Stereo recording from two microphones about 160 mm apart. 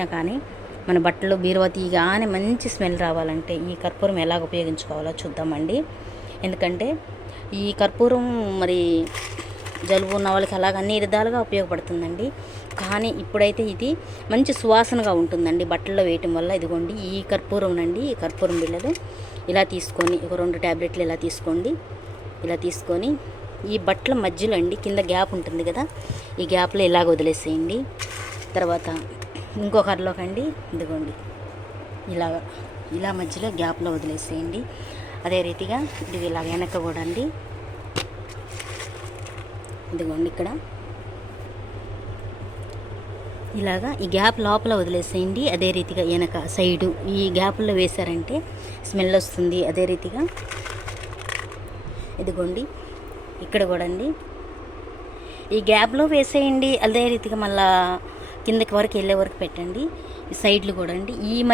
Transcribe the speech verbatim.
కానీ మన బట్టలు బీరువా తీయగానే మంచి స్మెల్ రావాలంటే ఈ కర్పూరం ఎలాగ ఉపయోగించుకోవాలో చూద్దామండి. ఎందుకంటే ఈ కర్పూరం మరి జలుబు ఉన్న వాళ్ళకి అలాగ అన్ని విధాలుగా ఉపయోగపడుతుందండి. కానీ ఇప్పుడైతే ఇది మంచి సువాసనగా ఉంటుందండి బట్టల్లో వేయటం వల్ల. ఇదిగోండి ఈ కర్పూరం అండి, ఈ కర్పూరం బిళ్ళలు ఇలా తీసుకొని ఒక రెండు ట్యాబ్లెట్లు ఇలా తీసుకోండి. ఇలా తీసుకొని ఈ బట్టల మధ్యలో అండి కింద గ్యాప్ ఉంటుంది కదా, ఈ గ్యాప్లో ఇలాగ వదిలేసేయండి. తర్వాత ఇంకొకరిలోకండి ఇదిగోండి ఇలాగ ఇలా మధ్యలో గ్యాప్లో వదిలేసేయండి. అదే రీతిగా ఇది ఇలా వెనక కూడా అండి ఇదిగోండి ఇక్కడ ఇలాగా ఈ గ్యాప్ లోపల వదిలేసేయండి. అదే రీతిగా వెనక సైడు ఈ గ్యాప్లో వేశారంటే స్మెల్ వస్తుంది. అదే రీతిగా ఇదిగోండి ఇక్కడ కూడా అండి ఈ గ్యాప్లో వేసేయండి. అదే రీతిగా మళ్ళా కిందకి వరకు వెళ్ళే వరకు పెట్టండి. ఈ సైడ్లు కూడా అండి ఈ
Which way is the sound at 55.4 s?
10° right (ahead or behind).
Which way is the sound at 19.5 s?
5° right (ahead or behind).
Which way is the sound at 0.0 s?
10° right (ahead or behind).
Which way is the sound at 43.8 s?
10° right (ahead or behind).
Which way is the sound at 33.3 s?
Centre (ahead or behind).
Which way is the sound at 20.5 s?
Centre (ahead or behind).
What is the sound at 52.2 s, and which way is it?
Speech, 15° right (ahead or behind).